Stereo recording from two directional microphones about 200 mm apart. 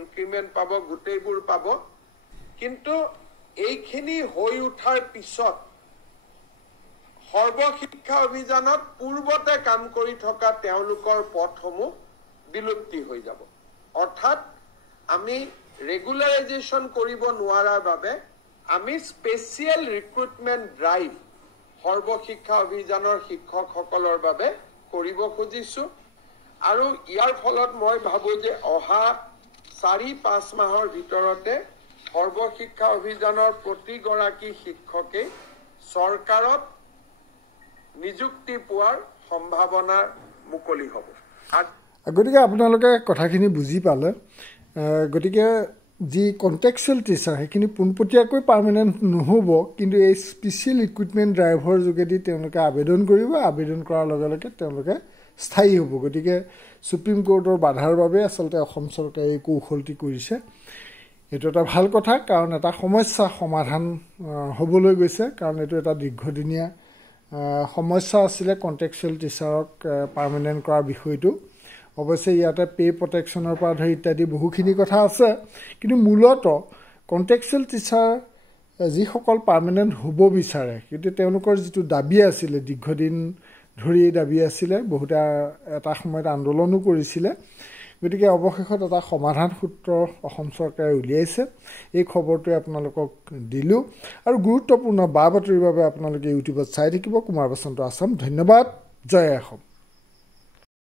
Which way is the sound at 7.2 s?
75° left (ahead or behind).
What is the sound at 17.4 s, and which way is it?
A man's voice, 40° left (ahead or behind).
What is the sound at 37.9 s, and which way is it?
A man's voice, 30° left (ahead or behind).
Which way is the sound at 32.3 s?
30° left (ahead or behind).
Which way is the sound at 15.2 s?
30° left (ahead or behind).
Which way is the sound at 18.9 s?
80° left.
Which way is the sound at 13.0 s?
30° left (ahead or behind).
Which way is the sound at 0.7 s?
55° left (ahead or behind).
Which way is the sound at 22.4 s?
25° left (ahead or behind).